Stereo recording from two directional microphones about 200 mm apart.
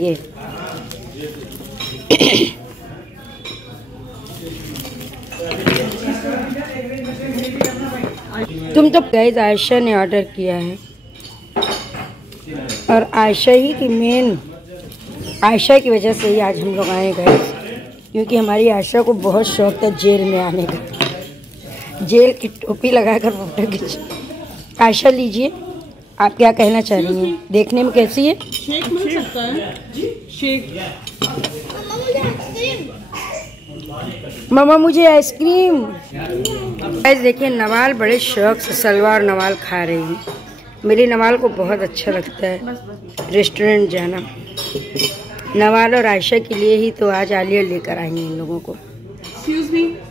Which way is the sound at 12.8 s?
Centre (ahead or behind).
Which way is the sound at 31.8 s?
50° left (ahead or behind).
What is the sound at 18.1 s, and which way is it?
A woman's voice, centre (ahead or behind).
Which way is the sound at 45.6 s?
5° left (ahead or behind).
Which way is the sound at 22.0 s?
10° left (ahead or behind).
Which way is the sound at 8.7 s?
5° left (ahead or behind).